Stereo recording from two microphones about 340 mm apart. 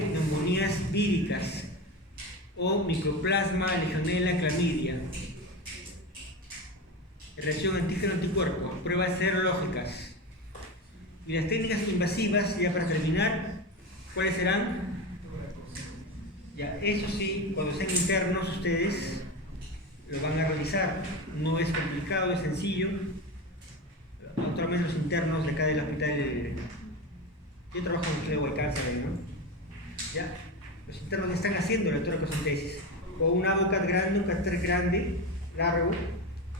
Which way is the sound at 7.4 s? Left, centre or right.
Left.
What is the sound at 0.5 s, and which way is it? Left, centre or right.
A man's voice, left.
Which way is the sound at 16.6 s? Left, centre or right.
Left.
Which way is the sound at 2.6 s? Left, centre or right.
Left.